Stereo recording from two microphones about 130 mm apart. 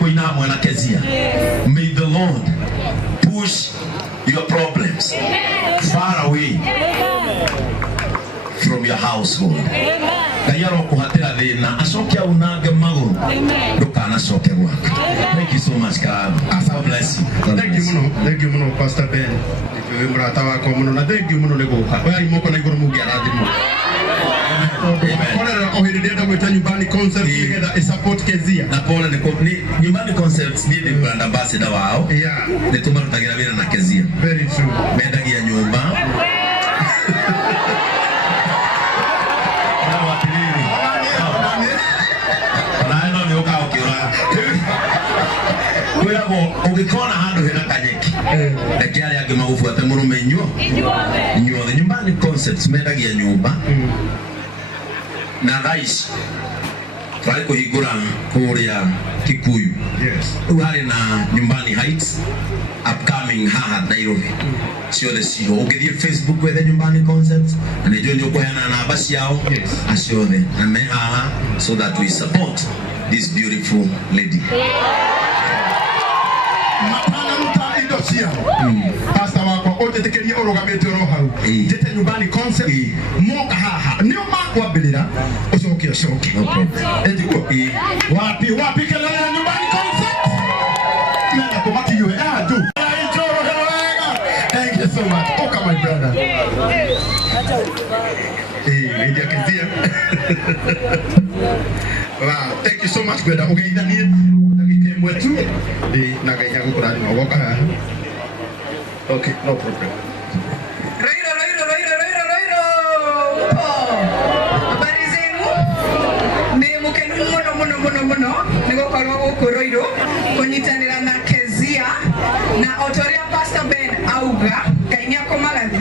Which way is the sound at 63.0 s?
30° left (ahead or behind).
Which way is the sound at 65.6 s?
30° left (ahead or behind).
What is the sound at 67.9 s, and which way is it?
A man's voice, 30° left (ahead or behind).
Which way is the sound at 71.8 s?
30° left (ahead or behind).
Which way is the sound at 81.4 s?
30° left (ahead or behind).